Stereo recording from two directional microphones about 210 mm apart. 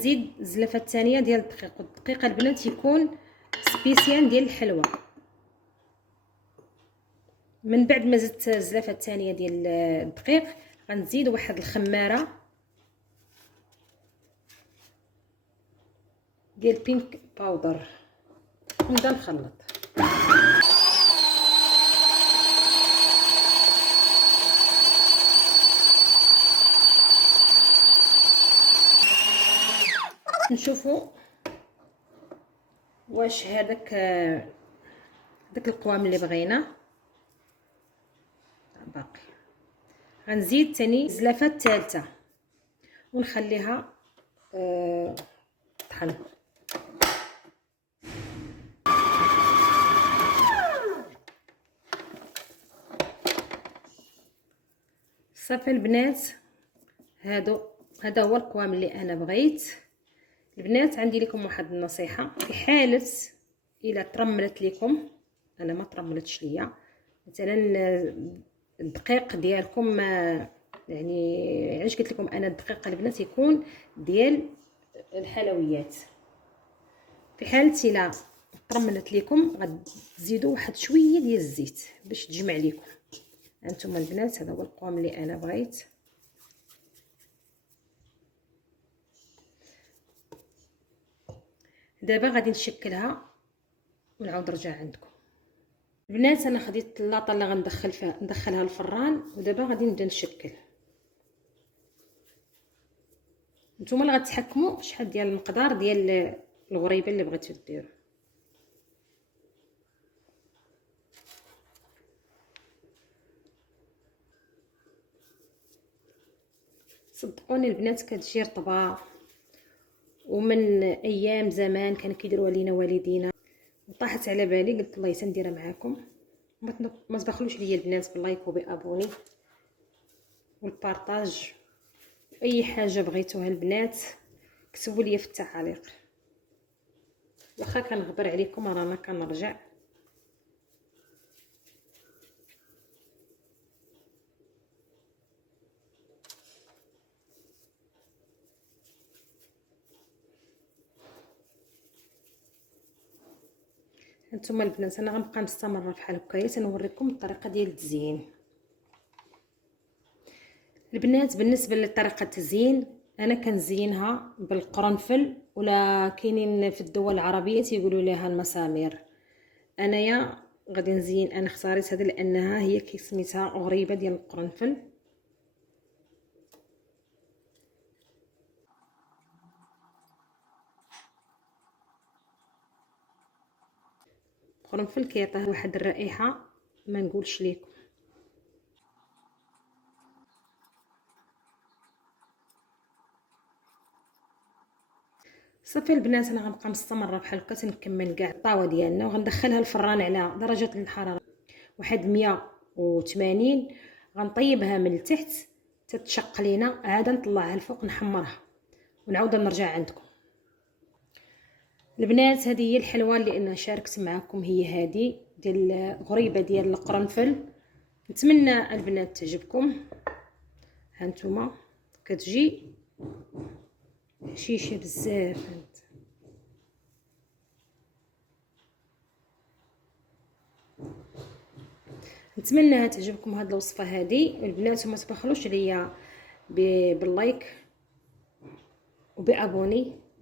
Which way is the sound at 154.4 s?
40° left (ahead or behind).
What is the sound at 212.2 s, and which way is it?
A woman's voice, 30° left (ahead or behind).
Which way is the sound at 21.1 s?
Centre (ahead or behind).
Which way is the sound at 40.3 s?
45° left (ahead or behind).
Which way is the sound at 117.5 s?
45° left (ahead or behind).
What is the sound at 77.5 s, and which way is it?
Speech, 45° left (ahead or behind).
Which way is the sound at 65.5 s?
45° left (ahead or behind).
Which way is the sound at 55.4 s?
45° left (ahead or behind).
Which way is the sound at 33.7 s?
45° left (ahead or behind).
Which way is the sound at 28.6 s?
5° right (ahead or behind).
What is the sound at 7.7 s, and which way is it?
A woman's voice, 45° left (ahead or behind).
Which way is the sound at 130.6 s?
45° left (ahead or behind).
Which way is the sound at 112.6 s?
40° left (ahead or behind).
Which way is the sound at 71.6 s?
45° left (ahead or behind).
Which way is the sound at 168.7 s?
40° left (ahead or behind).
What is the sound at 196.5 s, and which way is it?
A woman's voice, 40° left (ahead or behind).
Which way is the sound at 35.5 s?
45° left (ahead or behind).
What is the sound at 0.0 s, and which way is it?
A woman's voice, 45° left (ahead or behind).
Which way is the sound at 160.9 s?
45° left (ahead or behind).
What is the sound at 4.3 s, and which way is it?
A woman's voice, 45° left (ahead or behind).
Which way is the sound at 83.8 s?
45° left (ahead or behind).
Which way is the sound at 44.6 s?
40° left (ahead or behind).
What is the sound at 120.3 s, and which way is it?
Speech, 40° left (ahead or behind).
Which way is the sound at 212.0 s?
40° left (ahead or behind).